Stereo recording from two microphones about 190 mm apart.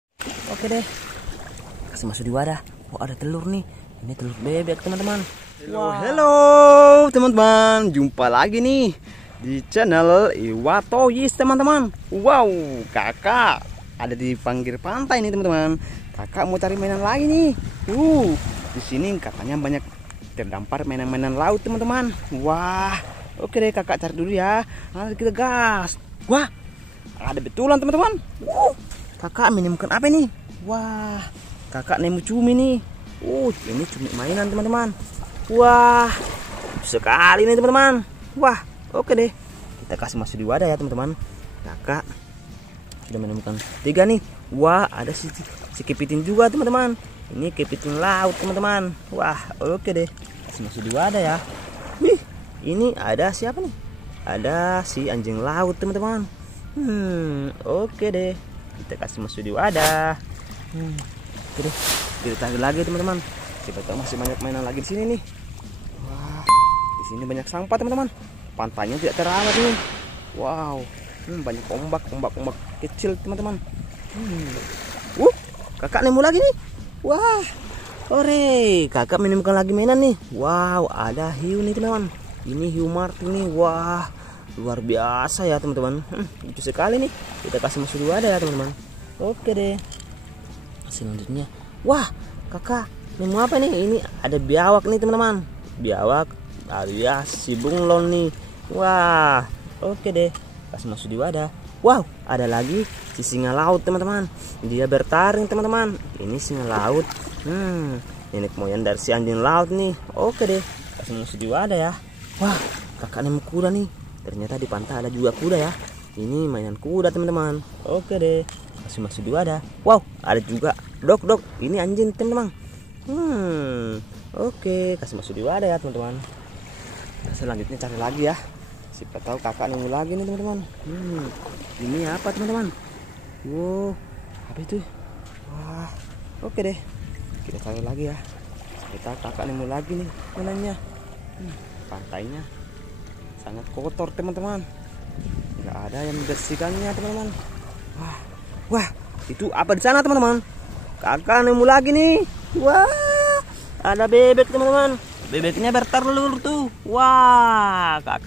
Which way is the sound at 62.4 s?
10° right (ahead or behind).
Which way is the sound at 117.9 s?
30° right (ahead or behind).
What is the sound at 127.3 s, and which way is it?
Speech, 10° right (ahead or behind).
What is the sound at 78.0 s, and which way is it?
Speech, 40° right (ahead or behind).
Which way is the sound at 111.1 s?
30° right (ahead or behind).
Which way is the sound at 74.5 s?
60° left (ahead or behind).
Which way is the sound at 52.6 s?
20° right (ahead or behind).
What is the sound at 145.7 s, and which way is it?
Speech, 10° right (ahead or behind).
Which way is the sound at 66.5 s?
Centre (ahead or behind).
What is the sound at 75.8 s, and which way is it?
Speech, 15° right (ahead or behind).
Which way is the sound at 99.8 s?
30° right (ahead or behind).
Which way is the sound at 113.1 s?
20° right (ahead or behind).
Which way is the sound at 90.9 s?
25° right (ahead or behind).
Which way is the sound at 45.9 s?
10° right (ahead or behind).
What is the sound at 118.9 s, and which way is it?
Speech, 20° right (ahead or behind).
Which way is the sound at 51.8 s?
20° right (ahead or behind).